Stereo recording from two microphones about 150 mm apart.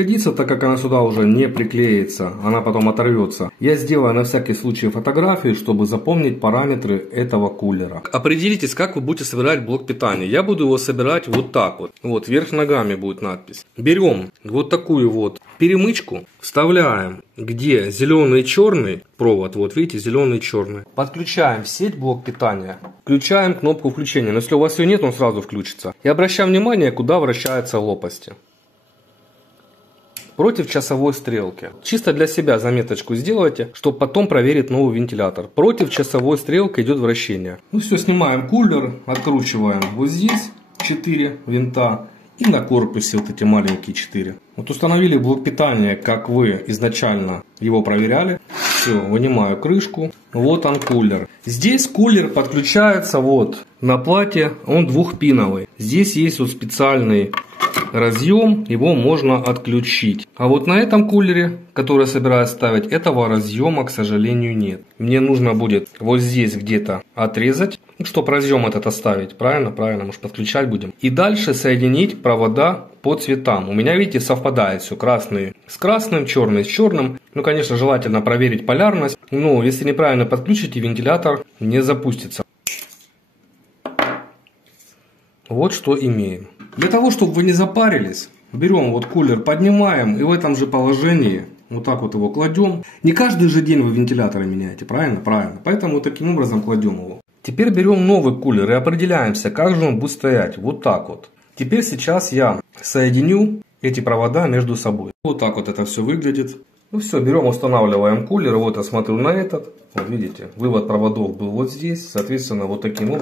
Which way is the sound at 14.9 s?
20° left (ahead or behind).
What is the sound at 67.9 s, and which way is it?
Speech, centre (ahead or behind).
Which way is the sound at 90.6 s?
70° left (ahead or behind).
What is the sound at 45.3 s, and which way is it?
Speech, 50° left (ahead or behind).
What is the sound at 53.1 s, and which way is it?
Speech, 25° right (ahead or behind).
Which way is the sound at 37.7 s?
35° left (ahead or behind).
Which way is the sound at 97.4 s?
15° left (ahead or behind).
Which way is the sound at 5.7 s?
15° left (ahead or behind).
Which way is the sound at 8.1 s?
Centre (ahead or behind).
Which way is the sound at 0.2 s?
35° left (ahead or behind).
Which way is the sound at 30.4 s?
5° left (ahead or behind).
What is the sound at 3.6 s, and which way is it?
Speech, 30° left (ahead or behind).